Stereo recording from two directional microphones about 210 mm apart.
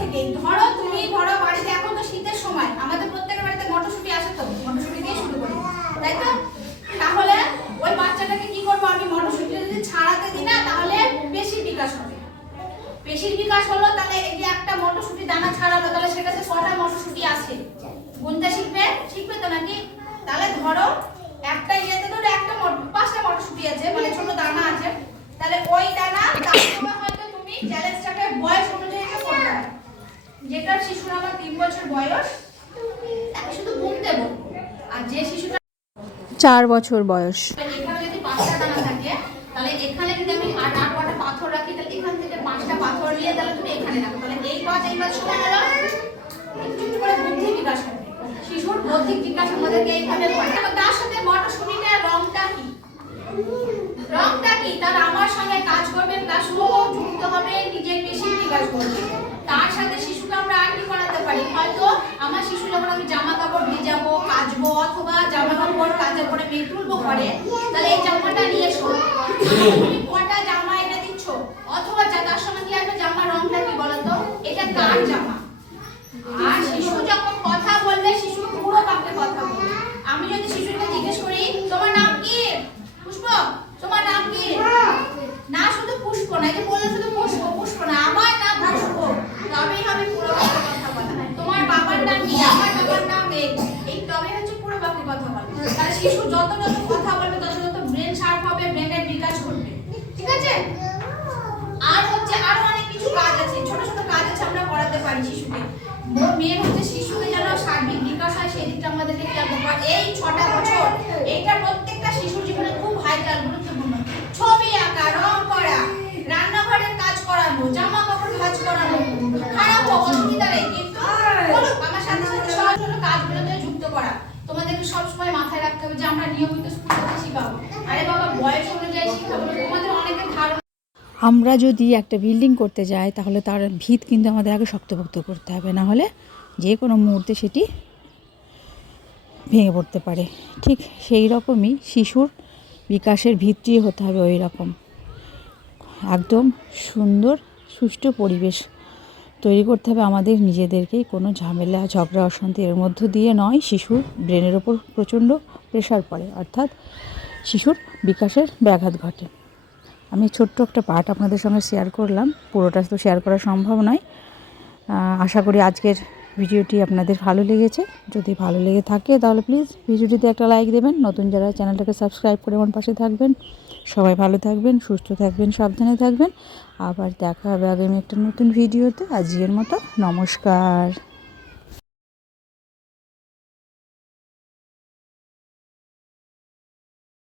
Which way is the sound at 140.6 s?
30° left (ahead or behind).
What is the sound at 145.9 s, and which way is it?
Speech, 30° left (ahead or behind).